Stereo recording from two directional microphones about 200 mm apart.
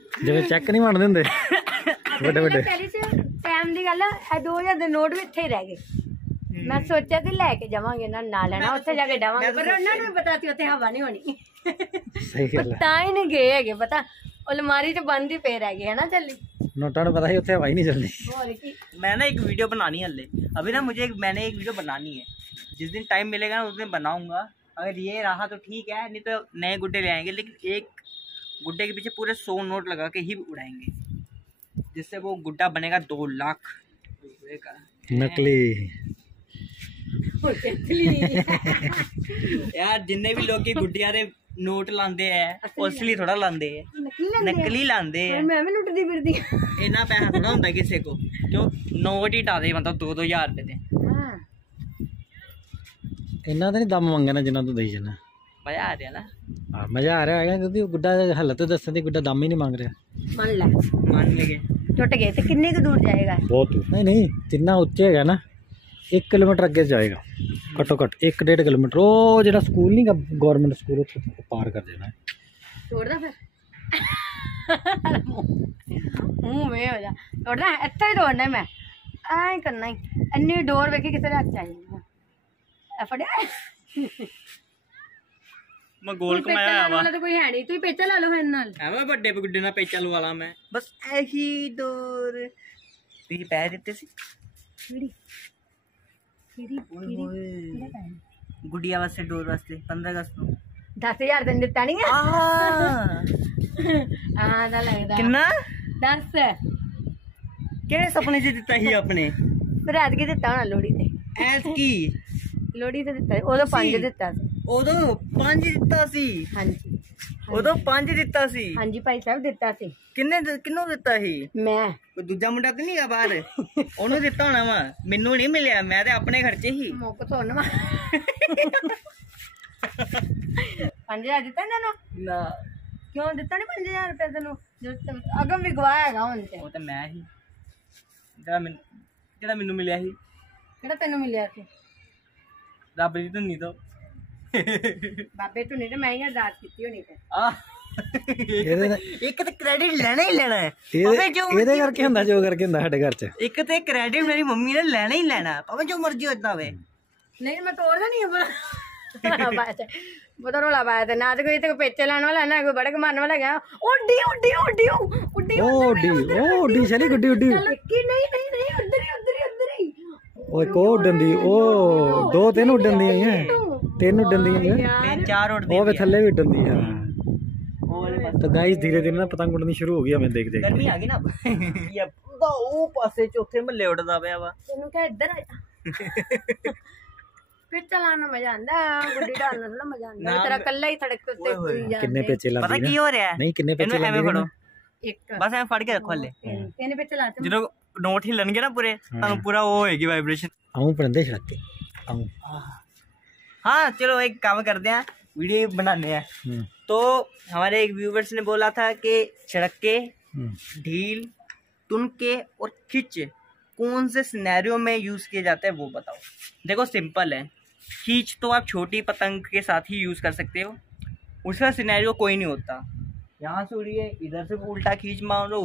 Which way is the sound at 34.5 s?
5° right (ahead or behind).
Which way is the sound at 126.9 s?
45° right (ahead or behind).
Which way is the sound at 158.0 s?
55° right (ahead or behind).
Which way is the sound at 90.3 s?
70° left (ahead or behind).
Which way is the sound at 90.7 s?
5° left (ahead or behind).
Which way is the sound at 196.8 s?
45° right (ahead or behind).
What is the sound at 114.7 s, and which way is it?
Speech, 55° left (ahead or behind).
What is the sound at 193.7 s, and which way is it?
Speech, centre (ahead or behind).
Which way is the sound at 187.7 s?
35° right (ahead or behind).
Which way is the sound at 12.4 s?
15° left (ahead or behind).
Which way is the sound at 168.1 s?
45° right (ahead or behind).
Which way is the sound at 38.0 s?
15° left (ahead or behind).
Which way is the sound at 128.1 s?
65° left (ahead or behind).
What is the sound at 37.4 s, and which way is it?
Speech, 50° right (ahead or behind).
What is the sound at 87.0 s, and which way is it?
A woman's voice, 50° right (ahead or behind).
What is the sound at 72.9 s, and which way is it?
A woman's voice, 50° right (ahead or behind).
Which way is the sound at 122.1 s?
35° left (ahead or behind).